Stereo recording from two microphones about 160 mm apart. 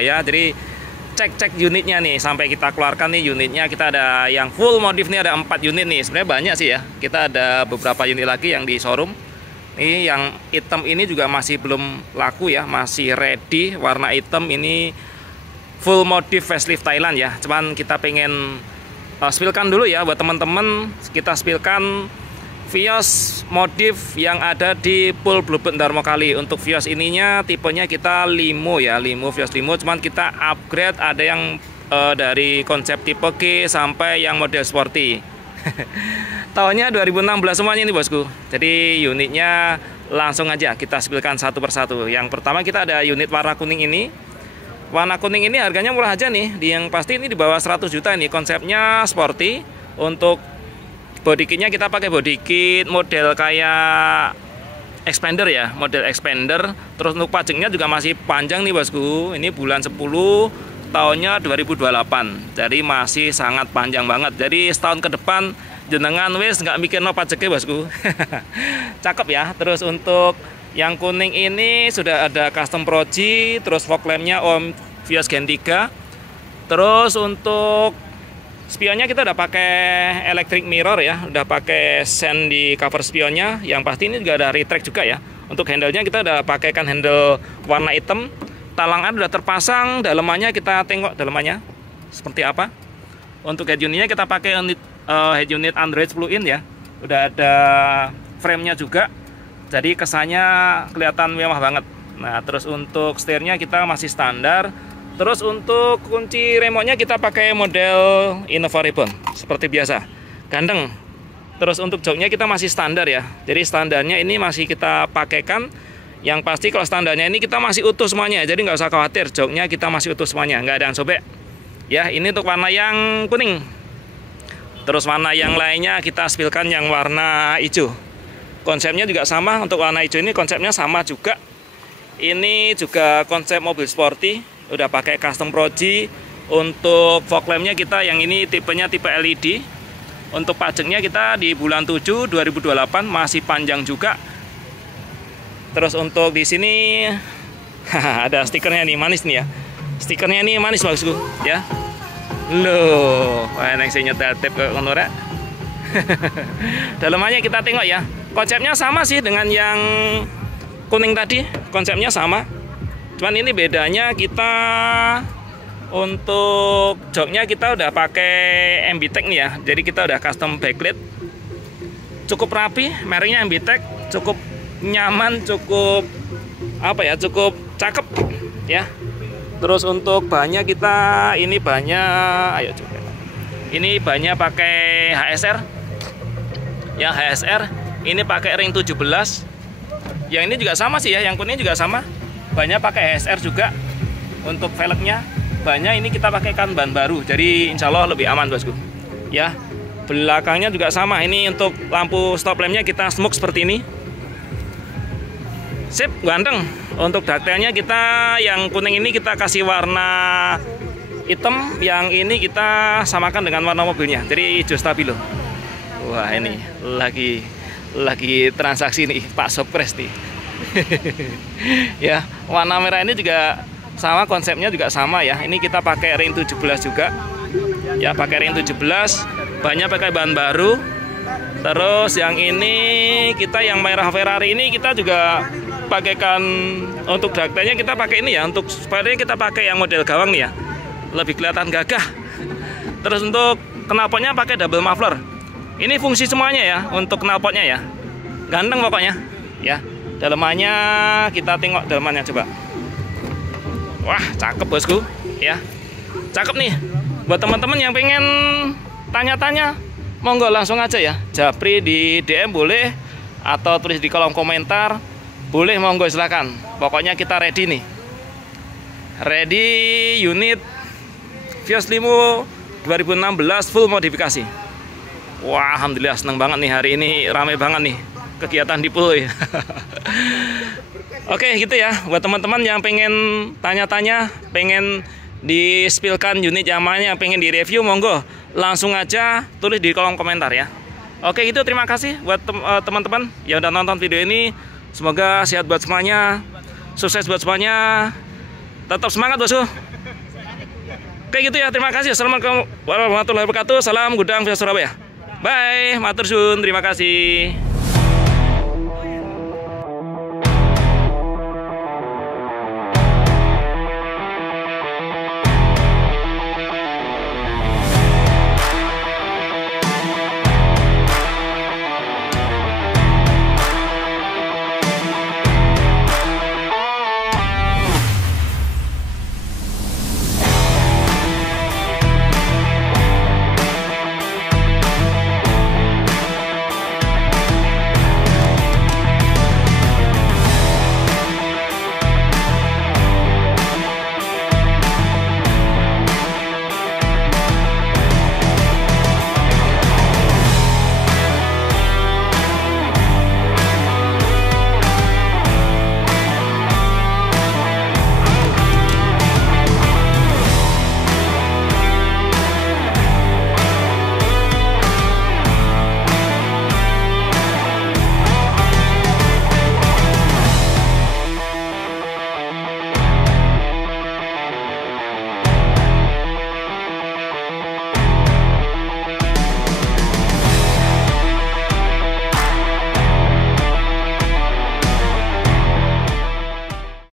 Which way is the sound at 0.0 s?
15° right (ahead or behind).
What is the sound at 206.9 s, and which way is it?
Speech, 15° right (ahead or behind).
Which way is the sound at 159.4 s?
20° right (ahead or behind).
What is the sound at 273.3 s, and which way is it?
Speech, 15° right (ahead or behind).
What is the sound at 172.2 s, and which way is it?
Speech, 15° right (ahead or behind).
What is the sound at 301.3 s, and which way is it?
Speech, 5° right (ahead or behind).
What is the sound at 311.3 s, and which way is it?
Music, centre (ahead or behind).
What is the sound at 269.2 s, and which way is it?
Speech, 5° right (ahead or behind).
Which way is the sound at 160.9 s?
10° right (ahead or behind).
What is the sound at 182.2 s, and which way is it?
Music, 10° right (ahead or behind).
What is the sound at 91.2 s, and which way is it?
Speech, centre (ahead or behind).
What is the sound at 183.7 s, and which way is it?
Speech, 10° right (ahead or behind).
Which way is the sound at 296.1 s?
15° right (ahead or behind).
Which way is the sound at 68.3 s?
10° right (ahead or behind).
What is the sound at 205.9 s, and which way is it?
Speech, centre (ahead or behind).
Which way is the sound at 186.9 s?
5° right (ahead or behind).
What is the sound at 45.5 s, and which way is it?
Speech, 15° right (ahead or behind).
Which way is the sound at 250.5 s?
5° right (ahead or behind).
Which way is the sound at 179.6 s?
25° right (ahead or behind).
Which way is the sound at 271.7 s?
20° right (ahead or behind).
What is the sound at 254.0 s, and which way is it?
Speech, 5° right (ahead or behind).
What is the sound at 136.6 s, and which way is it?
Speech, 5° right (ahead or behind).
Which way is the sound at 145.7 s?
15° right (ahead or behind).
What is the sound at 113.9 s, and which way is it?
Speech, 10° right (ahead or behind).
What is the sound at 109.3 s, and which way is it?
Speech, 5° right (ahead or behind).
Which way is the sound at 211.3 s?
25° right (ahead or behind).